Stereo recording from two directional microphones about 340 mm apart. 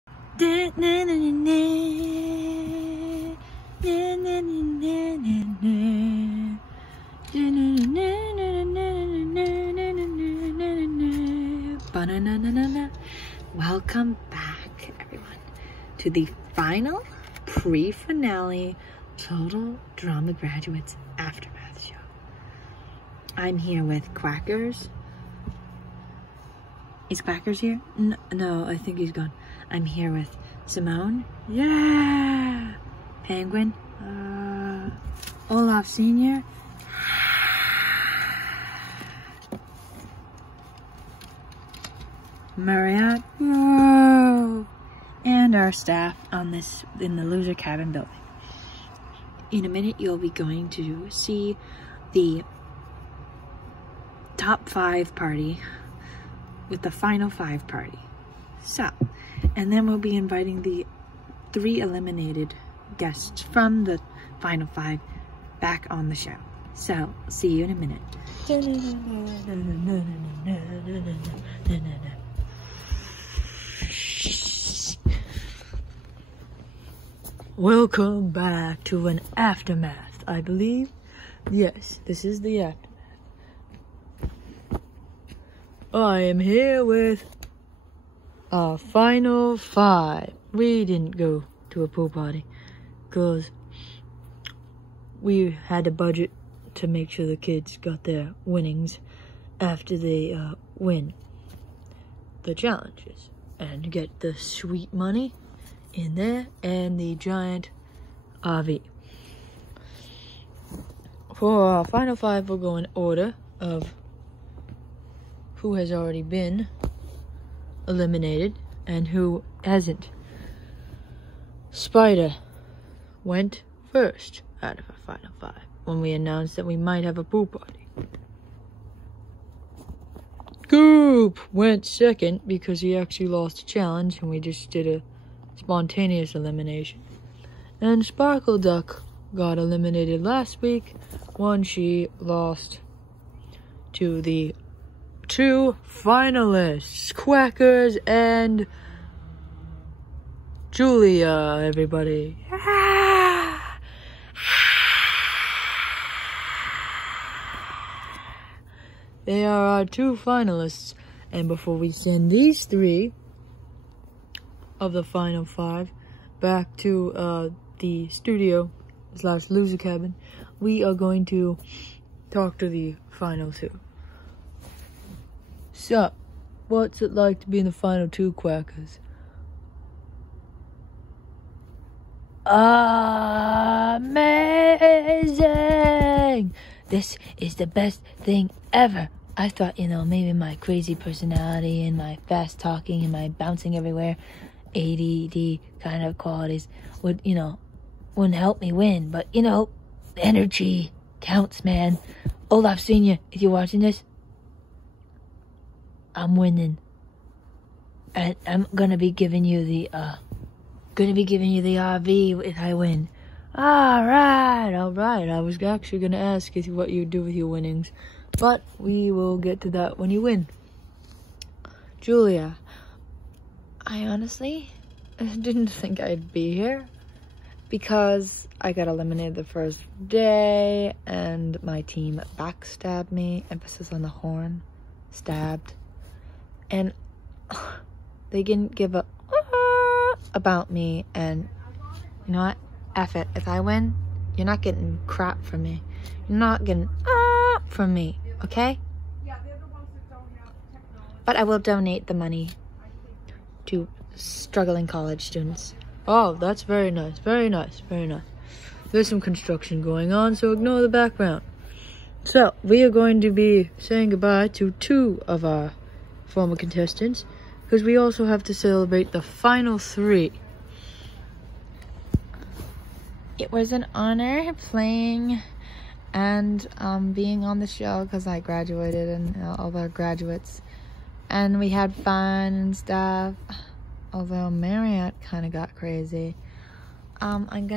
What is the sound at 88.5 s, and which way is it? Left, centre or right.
Speech, centre.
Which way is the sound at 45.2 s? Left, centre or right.
Centre.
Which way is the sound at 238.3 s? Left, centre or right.
Centre.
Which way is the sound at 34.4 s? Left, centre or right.
Centre.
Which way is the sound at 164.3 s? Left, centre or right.
Centre.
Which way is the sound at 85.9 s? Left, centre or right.
Centre.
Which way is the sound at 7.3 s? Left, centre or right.
Centre.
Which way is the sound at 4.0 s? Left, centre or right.
Centre.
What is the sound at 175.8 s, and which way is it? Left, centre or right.
Wail, centre.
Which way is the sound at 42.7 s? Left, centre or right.
Centre.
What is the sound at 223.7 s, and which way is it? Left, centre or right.
A woman's voice, centre.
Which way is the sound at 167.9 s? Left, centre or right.
Centre.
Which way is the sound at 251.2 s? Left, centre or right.
Centre.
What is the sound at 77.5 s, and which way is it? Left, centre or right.
A woman's voice, centre.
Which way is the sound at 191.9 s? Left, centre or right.
Centre.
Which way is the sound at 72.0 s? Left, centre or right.
Centre.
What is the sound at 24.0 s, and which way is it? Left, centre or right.
Speech, centre.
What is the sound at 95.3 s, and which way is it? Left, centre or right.
Speech, centre.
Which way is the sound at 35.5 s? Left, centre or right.
Centre.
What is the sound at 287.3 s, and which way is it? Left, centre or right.
Speech, centre.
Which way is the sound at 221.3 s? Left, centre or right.
Centre.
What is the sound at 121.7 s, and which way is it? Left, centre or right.
Speech, centre.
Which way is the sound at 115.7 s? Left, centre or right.
Centre.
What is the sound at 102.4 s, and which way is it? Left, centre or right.
Speech, centre.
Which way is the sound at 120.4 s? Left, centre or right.
Right.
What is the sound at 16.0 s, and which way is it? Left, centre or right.
Speech, centre.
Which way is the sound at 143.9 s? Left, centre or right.
Centre.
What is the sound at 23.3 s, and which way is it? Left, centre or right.
Speech, centre.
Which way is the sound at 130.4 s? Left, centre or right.
Centre.